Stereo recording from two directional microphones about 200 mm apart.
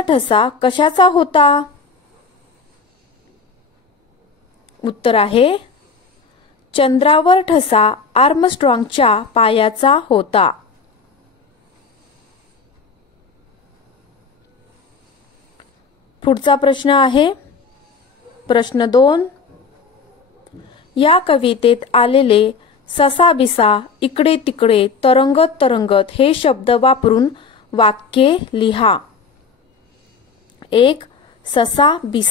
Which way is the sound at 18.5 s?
20° left (ahead or behind).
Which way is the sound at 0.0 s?
25° left (ahead or behind).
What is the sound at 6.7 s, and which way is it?
A woman's voice, 25° left (ahead or behind).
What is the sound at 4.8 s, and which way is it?
A woman's voice, 25° left (ahead or behind).